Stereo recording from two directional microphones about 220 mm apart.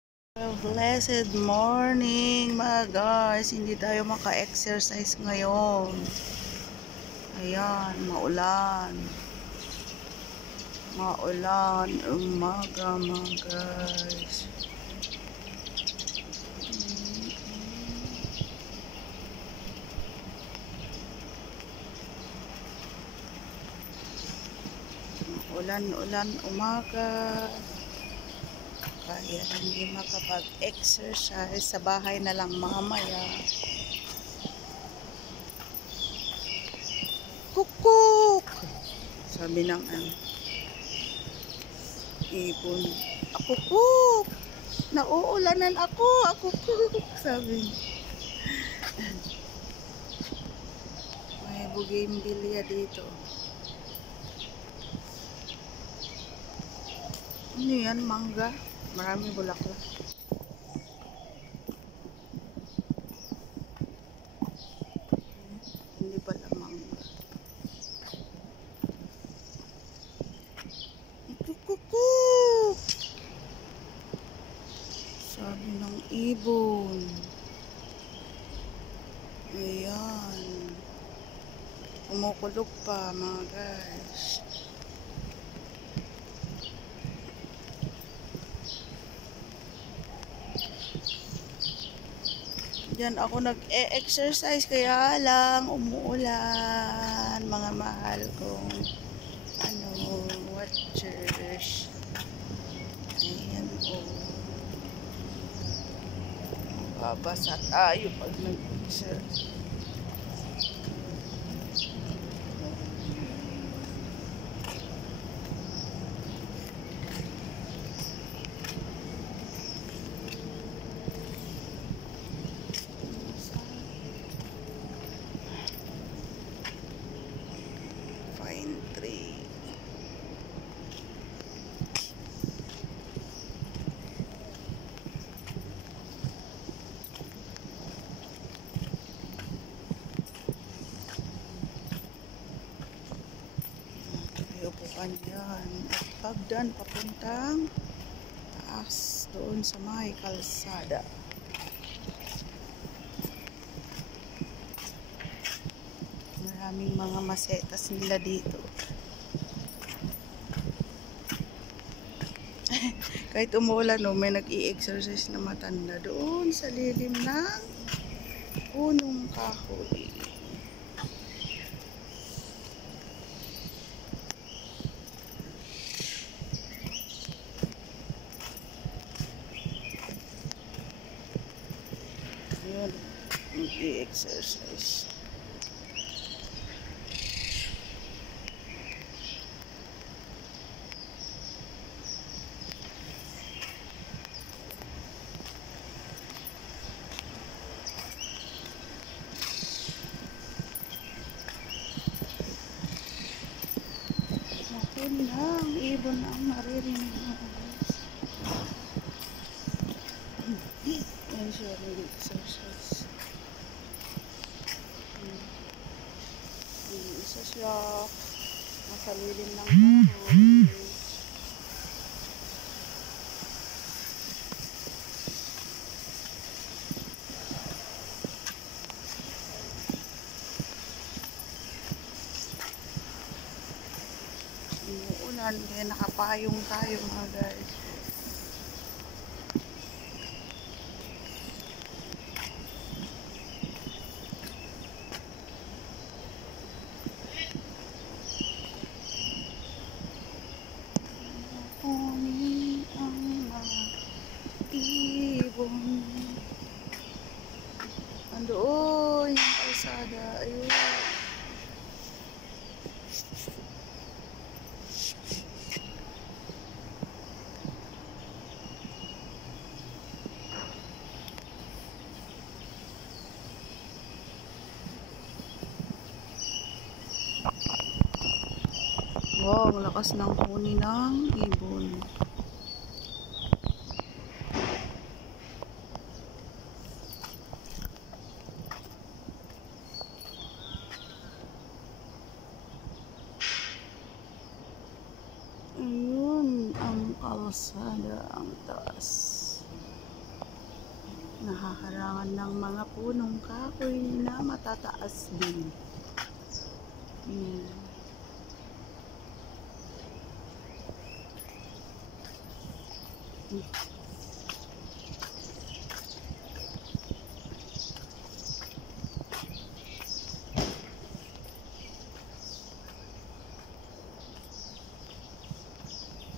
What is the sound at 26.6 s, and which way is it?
Speech, 15° left (ahead or behind).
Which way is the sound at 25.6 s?
Centre (ahead or behind).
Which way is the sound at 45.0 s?
25° left (ahead or behind).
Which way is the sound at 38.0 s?
20° left (ahead or behind).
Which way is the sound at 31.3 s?
25° left (ahead or behind).